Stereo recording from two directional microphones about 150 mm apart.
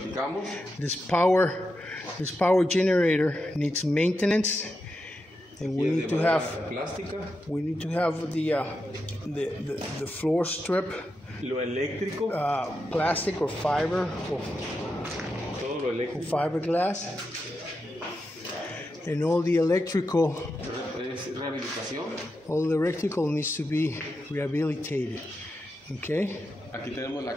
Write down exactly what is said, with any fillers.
This power, this power generator needs maintenance, and we need to have we need to have the uh, the, the the floor strip, lo eléctrico, uh, plastic or fiber or, todo lo eléctrico. or fiberglass, and all the electrical. All the electrical needs to be rehabilitated. Okay. Aquí tenemos la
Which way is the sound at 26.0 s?
15° left (ahead or behind).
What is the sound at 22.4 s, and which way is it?
Speech, 15° left (ahead or behind).